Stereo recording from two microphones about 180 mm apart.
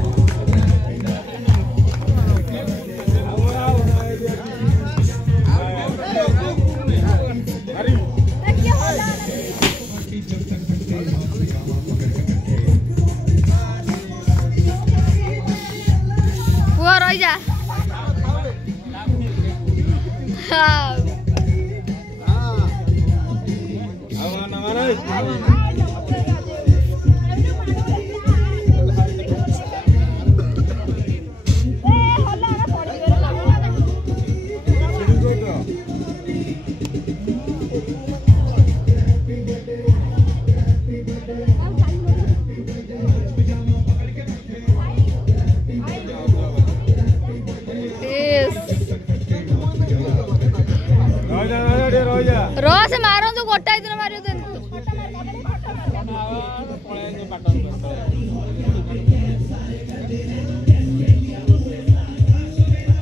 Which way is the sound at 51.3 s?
50° left (ahead or behind).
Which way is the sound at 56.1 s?
40° left (ahead or behind).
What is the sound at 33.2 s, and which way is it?
Music, 25° left (ahead or behind).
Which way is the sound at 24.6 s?
45° left (ahead or behind).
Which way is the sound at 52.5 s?
10° right (ahead or behind).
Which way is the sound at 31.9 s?
45° left (ahead or behind).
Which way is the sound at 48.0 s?
10° right (ahead or behind).